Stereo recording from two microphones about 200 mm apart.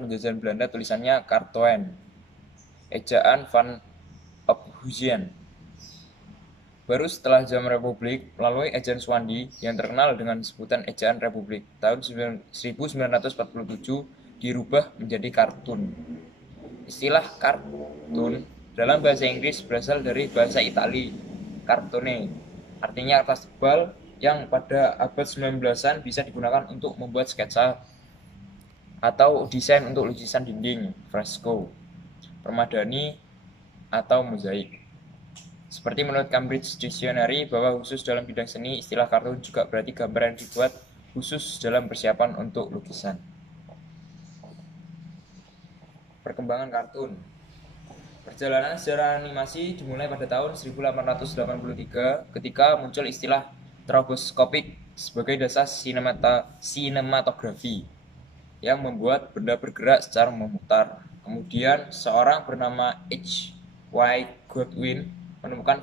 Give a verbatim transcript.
Tulisan Belanda tulisannya Kartoen. Ejaan Van Ophuizen. Baru setelah zaman Republik, melalui ejaan Swandi yang terkenal dengan sebutan ejaan Republik, tahun seribu sembilan ratus empat puluh tujuh dirubah menjadi kartun. Istilah kartun dalam bahasa Inggris berasal dari bahasa Itali, cartone, artinya kertas tebal yang pada abad sembilan belasan bisa digunakan untuk membuat sketsa atau desain untuk lukisan dinding, fresko, permadani, atau mozaik. Seperti menurut Cambridge Dictionary bahwa khusus dalam bidang seni, istilah kartun juga berarti gambar yang dibuat khusus dalam persiapan untuk lukisan. Perkembangan kartun. Perjalanan sejarah animasi dimulai pada tahun seribu delapan ratus delapan puluh tiga ketika muncul istilah stroboscopic sebagai dasar sinemata, sinematografi yang membuat benda bergerak secara memutar. Kemudian seorang bernama H Y Godwin menemukan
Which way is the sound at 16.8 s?
60° left (ahead or behind).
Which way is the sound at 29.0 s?
60° left (ahead or behind).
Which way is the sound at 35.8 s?
65° left (ahead or behind).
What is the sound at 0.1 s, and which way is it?
Speech, 60° left (ahead or behind).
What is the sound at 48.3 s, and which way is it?
Speech, 60° left (ahead or behind).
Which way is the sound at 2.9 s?
65° left (ahead or behind).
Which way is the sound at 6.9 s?
60° left (ahead or behind).